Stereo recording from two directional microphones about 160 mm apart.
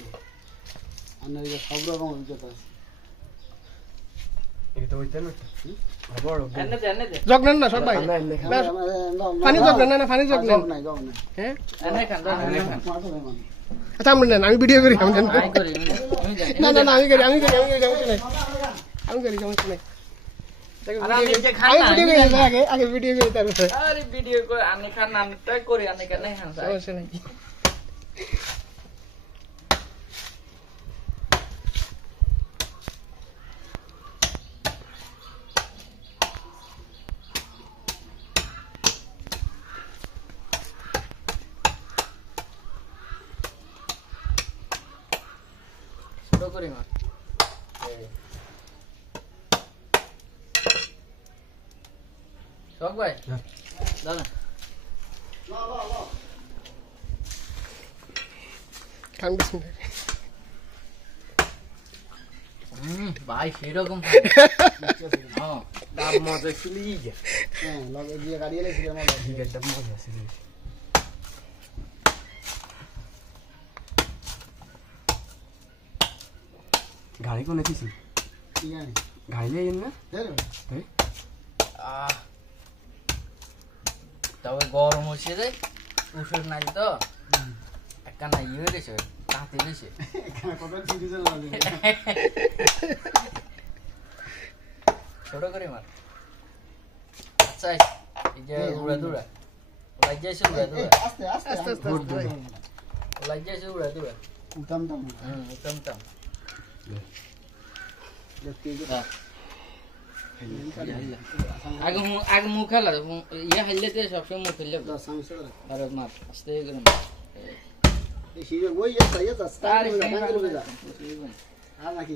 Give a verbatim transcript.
আপনার সব রকম অভিজ্ঞতা আছে এটা হইতে না বড় এনে দে এনে দে জগ নেন না সব ভাই পানি জগ নেন না পানি জগ নেন নাই জগ নাই হ্যাঁ এনে খান এনে খান আচ্ছা আমি নেন আমি ভিডিও করি আমি আমি করি না না না আমি করি আমি করি আমি করি আমি করি আমি করি আর আমি যে খান না আমি ভিডিও করি আগে আগে ভিডিও করি তারপরে আরে ভিডিও কই আমি খান না আমি ট্রাই করি আমি কেন খান সমস্যা নাই করে মার শোক ভাই দাও না ল ল ল খান দিস না হুম ভাই সেরকম হ্যাঁ দাম মজা চলি যা হ্যাঁ লগে দিয়ে গাড়ি এলে ছিল মজা ঠিক আছে মজা আছে गाड़ी को नहीं थी गाड़ी ले ना तब गरम हो से उफर ना तो एक ना ये रे से ताते रे से कत सीरीज लाली छोटो करे मार अच्छा ये उड़ा दुड़ा लग जाए से उड़ा दुड़ा आस्ते आस्ते आस्ते लग जाए से उड़ा दुड़ा उतम तम हम्म उतम तम आगे मु आगे मुंह खाला ये हल्ले ते सबसे मुंह खेले दस समस्या अरे मार आस्ते करे ये सीधे वो ये सही है दस तार में जा हां बाकी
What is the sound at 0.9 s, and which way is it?
Speech, 65° left (ahead or behind).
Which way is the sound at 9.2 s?
10° left (ahead or behind).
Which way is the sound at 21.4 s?
20° left (ahead or behind).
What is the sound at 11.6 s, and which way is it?
Speech, 25° left (ahead or behind).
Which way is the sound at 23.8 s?
40° left (ahead or behind).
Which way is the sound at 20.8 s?
10° left (ahead or behind).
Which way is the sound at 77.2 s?
10° left (ahead or behind).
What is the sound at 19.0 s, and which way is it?
Speech, 5° right (ahead or behind).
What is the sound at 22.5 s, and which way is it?
A woman's voice, 5° right (ahead or behind).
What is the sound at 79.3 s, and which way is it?
Speech, 10° left (ahead or behind).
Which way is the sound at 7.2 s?
5° left (ahead or behind).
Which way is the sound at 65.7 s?
5° right (ahead or behind).